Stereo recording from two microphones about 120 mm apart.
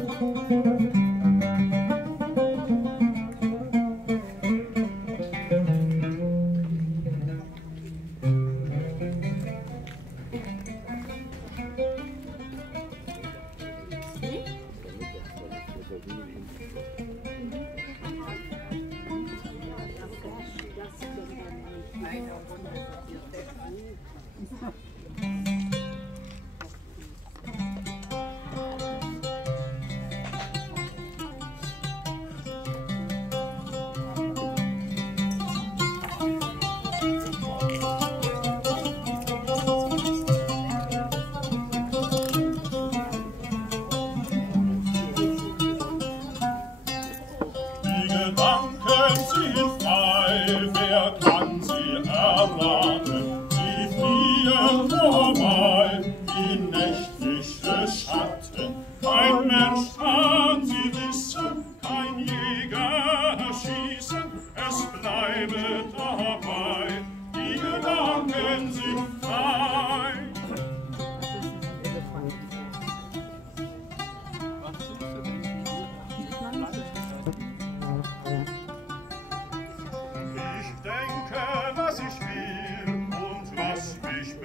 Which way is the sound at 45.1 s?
30° left (ahead or behind).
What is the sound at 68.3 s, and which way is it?
A capella, 10° left (ahead or behind).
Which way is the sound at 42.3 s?
25° left (ahead or behind).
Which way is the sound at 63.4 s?
10° left (ahead or behind).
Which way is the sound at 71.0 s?
25° left (ahead or behind).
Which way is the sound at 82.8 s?
20° left (ahead or behind).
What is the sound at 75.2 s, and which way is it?
Music, 25° left (ahead or behind).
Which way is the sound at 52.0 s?
25° left (ahead or behind).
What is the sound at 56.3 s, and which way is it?
Music, 30° left (ahead or behind).